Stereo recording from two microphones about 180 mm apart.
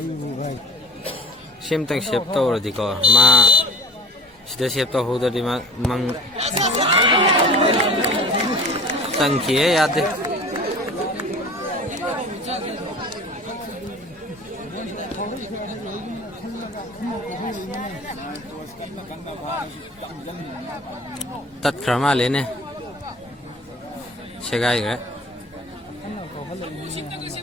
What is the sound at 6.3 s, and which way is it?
Speech, 35° right (ahead or behind).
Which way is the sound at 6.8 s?
30° right (ahead or behind).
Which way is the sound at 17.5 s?
45° left (ahead or behind).